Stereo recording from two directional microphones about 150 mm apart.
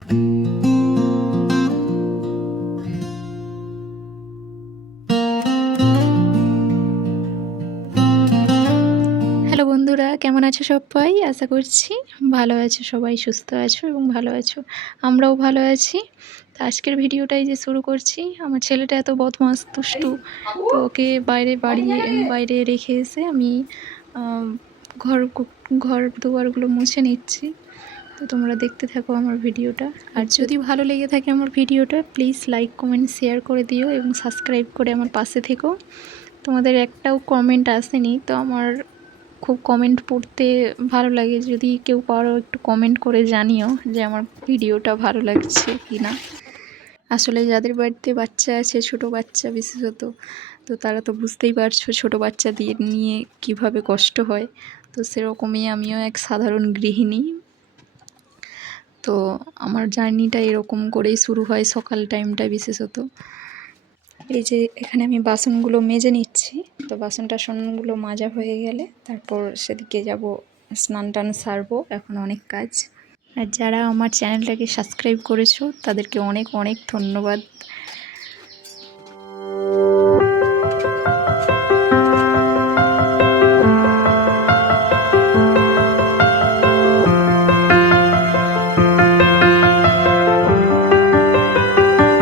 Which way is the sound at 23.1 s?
35° right (ahead or behind).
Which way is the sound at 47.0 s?
40° right (ahead or behind).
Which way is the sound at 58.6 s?
30° right (ahead or behind).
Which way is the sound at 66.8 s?
20° right (ahead or behind).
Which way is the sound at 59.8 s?
30° right (ahead or behind).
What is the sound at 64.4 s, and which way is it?
A woman's voice, 40° right (ahead or behind).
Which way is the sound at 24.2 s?
20° right (ahead or behind).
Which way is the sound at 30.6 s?
55° right (ahead or behind).